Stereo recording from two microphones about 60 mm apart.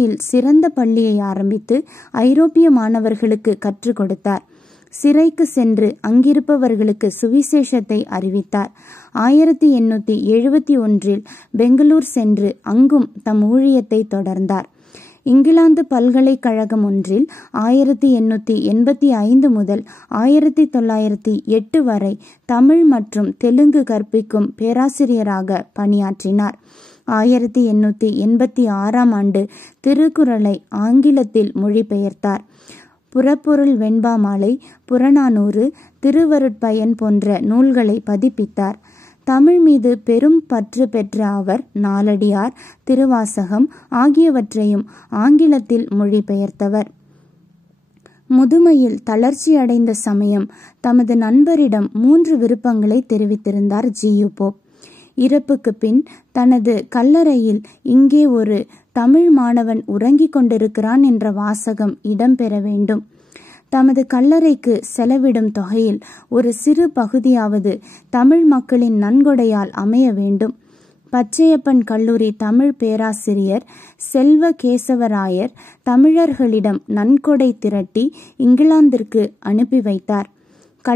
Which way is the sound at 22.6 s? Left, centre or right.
Left.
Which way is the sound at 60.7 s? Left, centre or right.
Left.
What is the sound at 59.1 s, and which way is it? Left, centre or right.
A woman's voice, left.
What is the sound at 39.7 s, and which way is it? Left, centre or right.
A woman's voice, left.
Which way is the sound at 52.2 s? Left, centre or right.
Left.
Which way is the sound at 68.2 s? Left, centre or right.
Left.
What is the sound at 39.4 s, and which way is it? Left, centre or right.
Speech, left.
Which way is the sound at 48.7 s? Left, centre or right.
Left.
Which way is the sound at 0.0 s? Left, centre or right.
Left.